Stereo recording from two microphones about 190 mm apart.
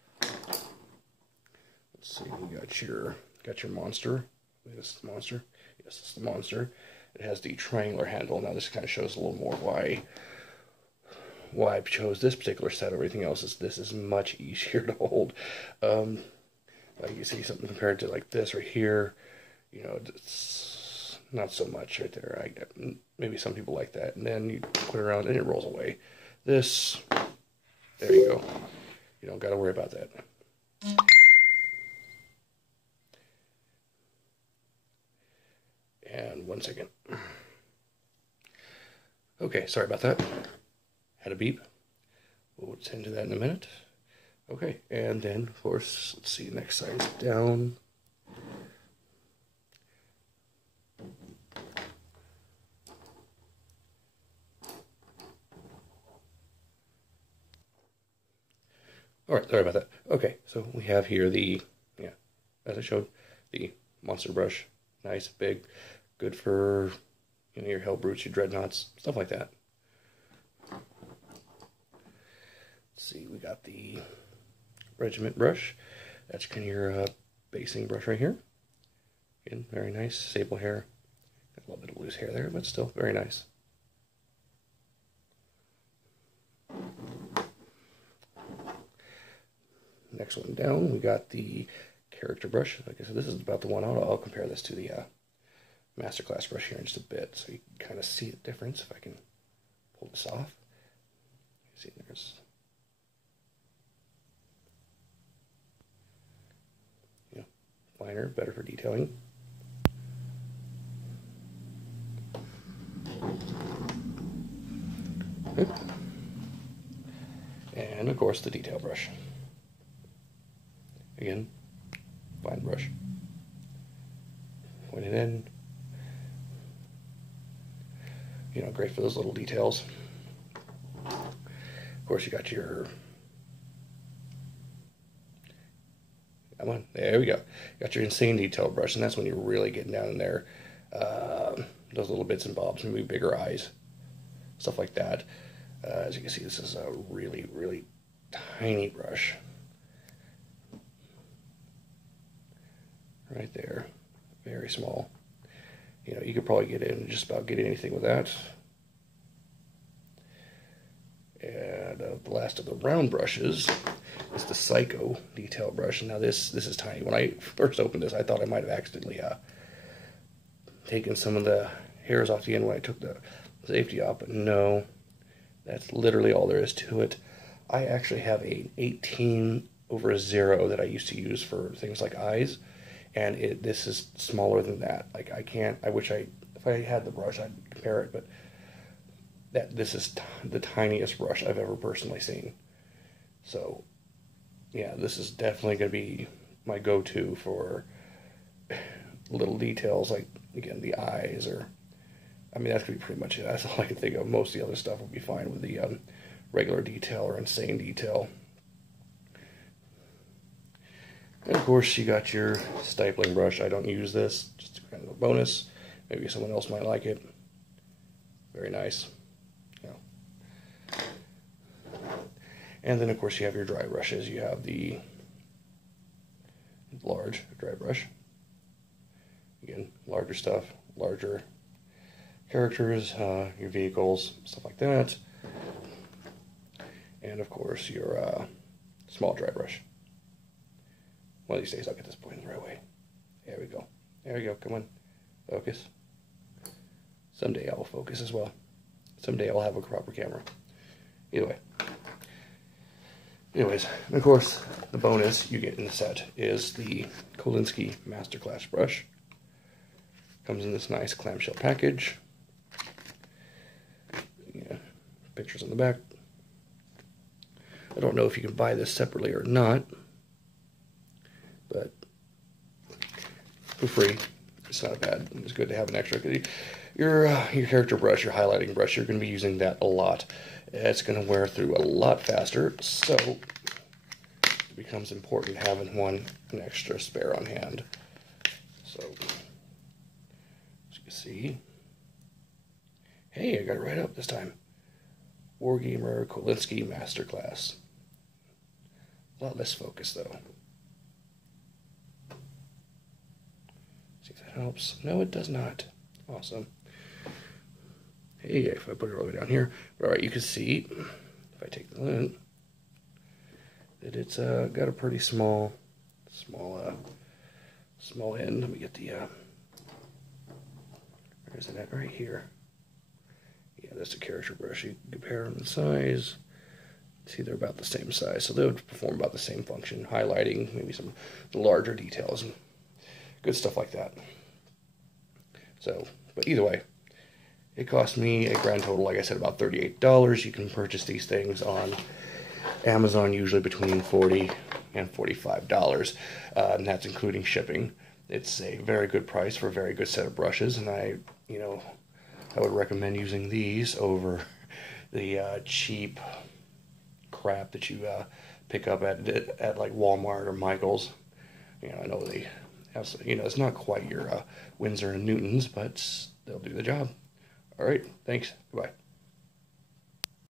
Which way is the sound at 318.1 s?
10° left (ahead or behind).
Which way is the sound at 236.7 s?
5° right (ahead or behind).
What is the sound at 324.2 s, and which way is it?
Speech, centre (ahead or behind).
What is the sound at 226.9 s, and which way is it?
Speech, 5° right (ahead or behind).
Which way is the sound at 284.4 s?
Centre (ahead or behind).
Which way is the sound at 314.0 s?
5° right (ahead or behind).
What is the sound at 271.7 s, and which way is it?
Speech, 20° right (ahead or behind).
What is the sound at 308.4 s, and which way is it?
Speech, 5° right (ahead or behind).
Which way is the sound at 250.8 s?
Centre (ahead or behind).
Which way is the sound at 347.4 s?
Centre (ahead or behind).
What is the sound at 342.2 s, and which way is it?
Speech, 15° left (ahead or behind).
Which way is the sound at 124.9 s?
10° right (ahead or behind).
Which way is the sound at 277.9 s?
Centre (ahead or behind).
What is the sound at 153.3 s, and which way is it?
Speech, 5° right (ahead or behind).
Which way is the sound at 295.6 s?
Centre (ahead or behind).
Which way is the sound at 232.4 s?
5° right (ahead or behind).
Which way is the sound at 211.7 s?
5° right (ahead or behind).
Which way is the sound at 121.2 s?
5° right (ahead or behind).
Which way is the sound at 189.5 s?
5° right (ahead or behind).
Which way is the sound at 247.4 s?
5° right (ahead or behind).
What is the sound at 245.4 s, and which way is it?
Speech, 5° right (ahead or behind).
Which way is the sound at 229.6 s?
5° right (ahead or behind).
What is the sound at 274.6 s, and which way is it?
Speech, centre (ahead or behind).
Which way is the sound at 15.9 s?
15° right (ahead or behind).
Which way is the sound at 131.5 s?
10° right (ahead or behind).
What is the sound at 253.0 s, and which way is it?
Speech, centre (ahead or behind).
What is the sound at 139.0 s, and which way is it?
Speech, 5° right (ahead or behind).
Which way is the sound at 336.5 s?
Centre (ahead or behind).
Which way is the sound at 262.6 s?
10° right (ahead or behind).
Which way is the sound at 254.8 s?
15° left (ahead or behind).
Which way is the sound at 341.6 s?
30° left (ahead or behind).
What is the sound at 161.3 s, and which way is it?
Speech, 5° right (ahead or behind).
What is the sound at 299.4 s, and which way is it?
Speech, centre (ahead or behind).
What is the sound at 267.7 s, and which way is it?
Speech, 5° right (ahead or behind).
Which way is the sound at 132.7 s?
5° right (ahead or behind).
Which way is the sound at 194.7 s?
5° right (ahead or behind).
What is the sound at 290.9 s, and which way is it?
Whispering, 5° right (ahead or behind).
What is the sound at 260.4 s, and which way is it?
Speech, 5° right (ahead or behind).